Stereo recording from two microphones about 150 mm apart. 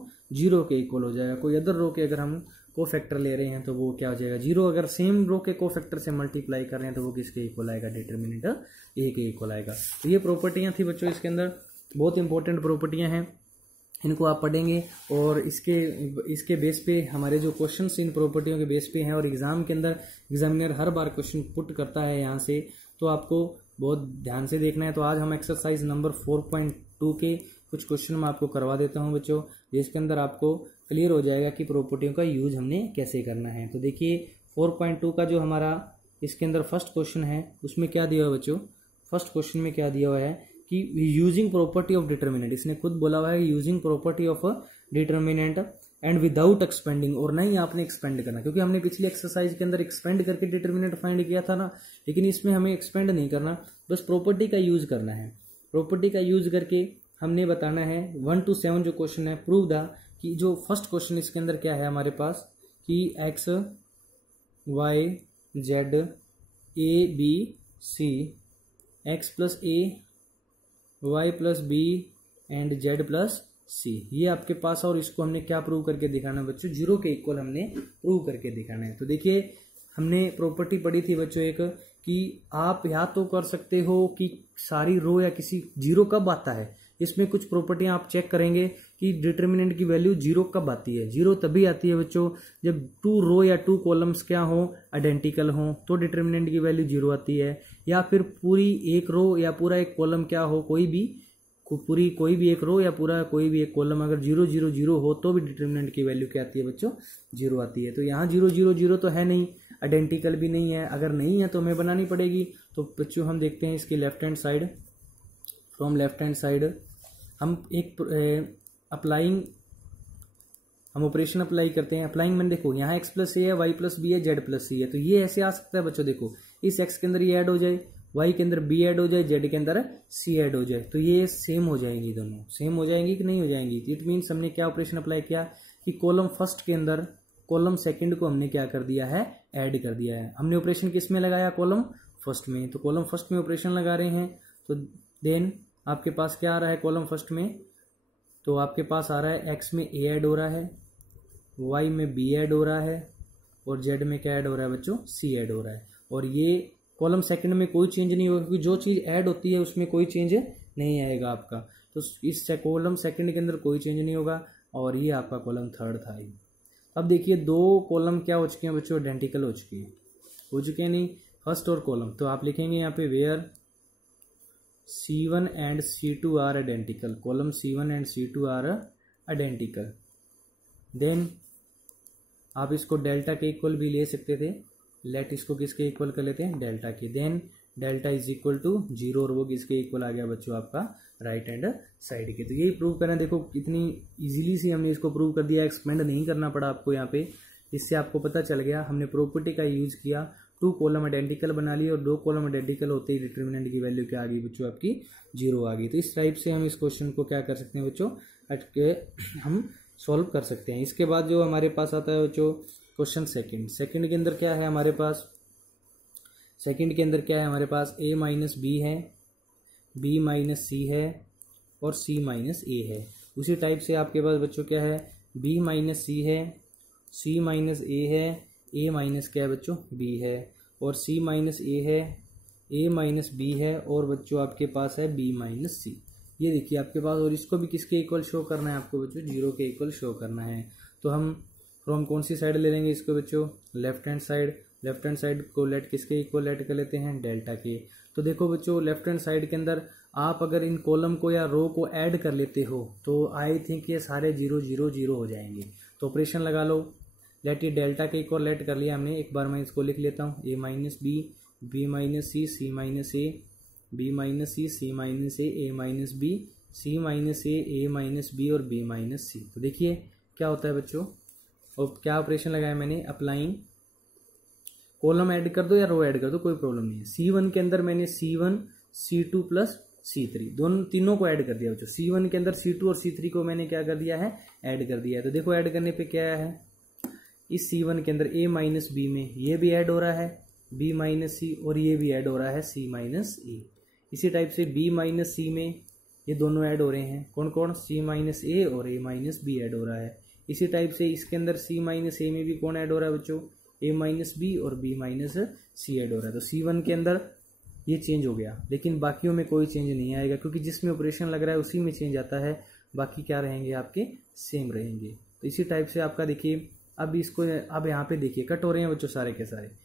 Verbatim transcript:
Zero के equal हो जाएगा। कोई अदर रो के अगर हम को फैक्टर ले रहे हैं तो वो क्या हो जाएगा, जीरो। अगर सेम रो के को फैक्टर से मल्टीप्लाई कर रहे हैं तो वो किसके इक्वल आएगा, डिटर्मिनेंट ए के इक्वल आएगा। तो ये प्रॉपर्टियां थी बच्चों, इसके अंदर बहुत इंपॉर्टेंट प्रॉपर्टियां हैं, इनको आप पढ़ेंगे और इसके इसके बेस पे हमारे जो क्वेश्चंस इन प्रॉपर्टियों के बेस पे हैं और एग्जाम के अंदर एग्जामिनर हर बार क्वेश्चन पुट करता है यहाँ से, तो आपको बहुत ध्यान से देखना है। तो आज हम exercise number four point two के कुछ क्वेश्चन मैं आपको करवा देता हूँ बच्चों, जिसके अंदर आपको क्लियर हो जाएगा कि प्रॉपर्टियों का यूज हमने कैसे करना है। तो देखिए फोर पॉइंट टू का जो हमारा इसके अंदर फर्स्ट क्वेश्चन है उसमें क्या दिया हुआ है बच्चों, फर्स्ट क्वेश्चन में क्या दिया हुआ है कि यूजिंग प्रॉपर्टी ऑफ डिटर्मिनेंट, इसने खुद बोला हुआ है using property of determinant and without expanding, और नहीं आपने एक्सपेंड करना, क्योंकि हमने पिछली एक्सरसाइज के अंदर एक्सपेंड करके डिटर्मिनेंट फाइंड किया था ना, लेकिन इसमें हमें एक्सपेंड नहीं करना, बस प्रॉपर्टी का यूज करना है। प्रॉपर्टी का यूज करके हमने बताना है वन टू सेवन जो क्वेश्चन है, प्रूव द कि जो फर्स्ट क्वेश्चन इसके अंदर क्या है हमारे पास कि x Y Z A B C, x plus A Y plus B and Z plus सी, ये आपके पास, और इसको हमने क्या प्रूव करके दिखाना है बच्चों, जीरो के इक्वल हमने प्रूव करके दिखाना है। तो देखिए हमने प्रॉपर्टी पढ़ी थी बच्चों एक कि आप या तो कर सकते हो कि सारी रो या किसी जीरो कब आता है, इसमें कुछ प्रॉपर्टियां आप चेक करेंगे कि डिटर्मिनेंट की वैल्यू जीरो कब आती है। जीरो तभी आती है बच्चों जब टू रो या टू कॉलम्स क्या हो, आइडेंटिकल हो, तो डिटर्मिनेंट की वैल्यू जीरो आती है। या फिर पूरी एक रो या पूरा एक कॉलम क्या हो, कोई भी पूरी कोई भी एक रो या पूरा कोई भी एक कॉलम अगर जीरो जीरो जीरो हो तो भी डिटर्मिनेंट की वैल्यू क्या आती है बच्चों, जीरो आती है। तो यहाँ जीरो जीरो जीरो तो है नहीं, आइडेंटिकल भी नहीं है, अगर नहीं है तो हमें बनानी पड़ेगी। तो बच्चों हम देखते हैं इसकी left hand side, from left hand side हम एक अप्लाइंग हम ऑपरेशन अप्लाई करते हैं। अप्लाइंग में देखो यहाँ एक्स प्लस ए है, वाई प्लस बी है, जेड प्लस सी है, तो ये ऐसे आ सकता है बच्चों, देखो इस एक्स के अंदर ये ऐड हो जाए, वाई के अंदर बी ऐड हो जाए, जेड के अंदर सी ऐड हो जाए, तो ये सेम हो जाएंगी, दोनों सेम हो जाएंगी कि नहीं हो जाएंगी। इट मीन्स हमने क्या ऑपरेशन अप्लाई किया कि कॉलम फर्स्ट के अंदर कॉलम सेकंड को हमने क्या कर दिया है, ऐड कर दिया है। हमने ऑपरेशन किस में लगाया, कॉलम फर्स्ट में, तो कॉलम फर्स्ट में ऑपरेशन लगा रहे हैं। तो देन आपके पास क्या आ रहा है कॉलम फर्स्ट में, तो आपके पास आ रहा है एक्स में ए ऐड हो रहा है, वाई में बी ऐड हो रहा है और जेड में क्या ऐड हो रहा है बच्चों, सी ऐड हो रहा है। और ये कॉलम सेकंड में कोई चेंज नहीं होगा, क्योंकि जो चीज़ ऐड होती है उसमें कोई चेंज नहीं आएगा आपका, तो इस कॉलम सेकंड के अंदर कोई चेंज नहीं होगा। और ये आपका कॉलम थर्ड था। अब देखिए दो कॉलम क्या हो चुके हैं बच्चों, आइडेंटिकल हो चुके हैं, हो चुके हैं नहीं, फर्स्ट और कॉलम। तो आप लिखेंगे यहाँ पे where C one and C two are identical. Column C one and C two are identical. Then आप इसको डेल्टा के इक्वल भी ले सकते थे. लेट इसको किसके इक्वल कर लेते हैं, डेल्टा के. Then delta is equal to zero और वो किसके इक्वल आ गया बच्चों, आपका राइट हैंड साइड के. तो यही प्रूव करना. देखो कितनी इजीली से हमने इसको प्रूव कर दिया. एक्सपेंड नहीं करना पड़ा आपको यहाँ पे. इससे आपको पता चल गया हमने प्रॉपर्टी का यूज किया. टू कॉलम आइडेंटिकल बना लिए और दो कॉलम आइडेंटिकल होते ही डिटरमिनेंट की वैल्यू क्या आ गई बच्चों, आपकी जीरो आ गई. तो इस टाइप से हम इस क्वेश्चन को क्या कर सकते हैं बच्चों, अटके हम सॉल्व कर सकते हैं. इसके बाद जो हमारे पास आता है बच्चों क्वेश्चन सेकंड. सेकंड के अंदर क्या है हमारे पास, सेकंड के अंदर क्या है हमारे पास, ए माइनस बी है, बी माइनस सी है और सी माइनस ए है. उसी टाइप से आपके पास बच्चों क्या है, बी माइनस सी है, सी माइनस ए है, ए माइनस क्या है बच्चों, बी है, और सी माइनस ए है, ए माइनस बी है, और बच्चों आपके पास है बी माइनस सी. ये देखिए आपके पास. और इसको भी किसके इक्वल शो करना है आपको बच्चों, जीरो के इक्वल शो करना है. तो हम फ्रॉम कौन सी साइड ले लेंगे इसको बच्चों, left hand side. Left hand side को लेट किसके इक्वल लेट कर लेते हैं, डेल्टा के. तो देखो बच्चों लेफ्ट हैंड साइड के अंदर आप अगर इन कॉलम को या रो को ऐड कर लेते हो तो आई थिंक ये सारे जीरो जीरो जीरो हो जाएंगे. तो ऑपरेशन लगा लो. लेट ये डेल्टा के इक्वल लेट कर लिया हमने. एक बार मैं इसको लिख लेता हूँ, ए माइनस बी, बी माइनस सी, सी माइनस ए, बी माइनस सी, सी माइनस ए, ए माइनस बी, सी माइनस ए, ए माइनस बी और बी माइनस सी. तो देखिए क्या होता है बच्चों, और क्या ऑपरेशन लगाया मैंने, अप्लाइंग. कॉलम ऐड कर दो या रो ऐड कर दो कोई प्रॉब्लम नहीं है. सी वन के अंदर मैंने सी वन सी टू प्लस सी थ्री दोनों तीनों को ऐड कर दिया बच्चों. सी वन के अंदर सी टू और सी थ्री को मैंने क्या कर दिया है, ऐड कर दिया है. तो देखो ऐड करने पे क्या है, इस सी वन के अंदर ए माइनस बी में ये भी ऐड हो रहा है बी माइनस सी, और ये भी ऐड हो रहा है सी माइनस ए. इसी टाइप से बी माइनस सी में ये दोनों ऐड हो रहे हैं. कौन कौन, सी माइनस ए और ए माइनस बी ऐड हो रहा है. इसी टाइप से इसके अंदर सी माइनस ए में भी कौन ऐड हो रहा है बच्चों, ए माइनस बी और बी माइनस सी ऐड हो रहा है. तो सी वन के अंदर ये चेंज हो गया, लेकिन बाकियों में कोई चेंज नहीं आएगा क्योंकि जिसमें ऑपरेशन लग रहा है उसी में चेंज आता है. बाकी क्या रहेंगे आपके, सेम रहेंगे. तो इसी टाइप से आपका देखिए अब इसको अब यहाँ पे देखिए कट हो रहे हैं बच्चों सारे के सारे.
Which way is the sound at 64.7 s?
35° right (ahead or behind).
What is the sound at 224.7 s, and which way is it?
Speech, 30° right (ahead or behind).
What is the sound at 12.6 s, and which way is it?
Speech, 5° right (ahead or behind).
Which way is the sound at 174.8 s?
30° right (ahead or behind).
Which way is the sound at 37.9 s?
35° right (ahead or behind).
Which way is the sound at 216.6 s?
45° right (ahead or behind).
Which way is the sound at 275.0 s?
25° right (ahead or behind).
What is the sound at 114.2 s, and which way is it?
Speech, 30° right (ahead or behind).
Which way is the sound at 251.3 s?
25° right (ahead or behind).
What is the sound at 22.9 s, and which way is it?
Speech, 35° right (ahead or behind).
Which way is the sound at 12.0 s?
25° right (ahead or behind).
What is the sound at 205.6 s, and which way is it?
Speech, 35° right (ahead or behind).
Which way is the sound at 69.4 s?
25° right (ahead or behind).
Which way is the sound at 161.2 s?
25° right (ahead or behind).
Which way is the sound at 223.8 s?
40° right (ahead or behind).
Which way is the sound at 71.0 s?
25° right (ahead or behind).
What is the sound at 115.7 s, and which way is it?
Speech, 25° right (ahead or behind).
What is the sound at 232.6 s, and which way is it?
Speech, 30° right (ahead or behind).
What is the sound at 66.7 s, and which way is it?
Speech, 30° right (ahead or behind).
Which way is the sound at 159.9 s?
45° right (ahead or behind).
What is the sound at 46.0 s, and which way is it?
Speech, 45° right (ahead or behind).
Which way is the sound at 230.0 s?
40° right (ahead or behind).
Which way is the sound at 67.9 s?
45° right (ahead or behind).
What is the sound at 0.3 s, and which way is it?
Speech, 40° right (ahead or behind).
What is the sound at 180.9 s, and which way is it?
Speech, 25° right (ahead or behind).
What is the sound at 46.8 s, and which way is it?
Speech, 25° right (ahead or behind).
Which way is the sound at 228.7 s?
30° right (ahead or behind).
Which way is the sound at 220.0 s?
30° right (ahead or behind).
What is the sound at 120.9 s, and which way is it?
Speech, 25° right (ahead or behind).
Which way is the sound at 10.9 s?
Centre (ahead or behind).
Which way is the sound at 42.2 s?
20° right (ahead or behind).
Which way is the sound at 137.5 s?
25° right (ahead or behind).